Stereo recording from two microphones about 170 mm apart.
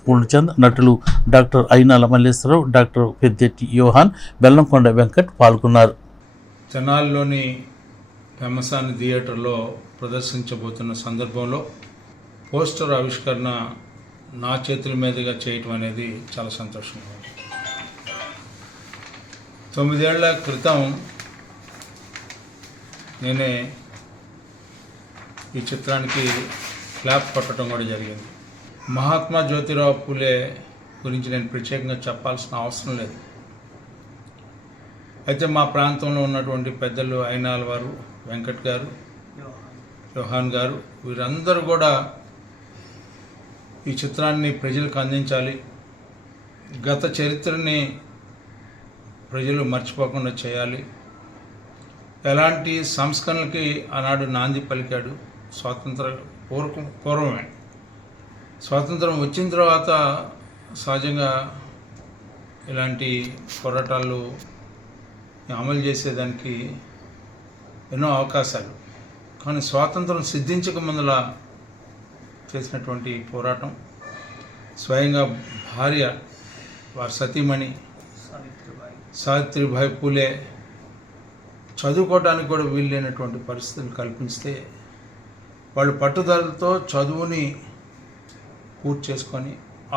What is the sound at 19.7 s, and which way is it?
Speech, 30° right (ahead or behind).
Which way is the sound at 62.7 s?
30° right (ahead or behind).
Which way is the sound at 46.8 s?
25° right (ahead or behind).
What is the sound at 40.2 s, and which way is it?
A man's voice, 25° right (ahead or behind).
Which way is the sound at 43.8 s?
30° right (ahead or behind).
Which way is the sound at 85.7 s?
25° right (ahead or behind).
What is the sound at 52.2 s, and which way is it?
Speech, 30° right (ahead or behind).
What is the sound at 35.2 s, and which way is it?
A man's voice, 25° right (ahead or behind).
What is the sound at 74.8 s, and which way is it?
A man's voice, 25° right (ahead or behind).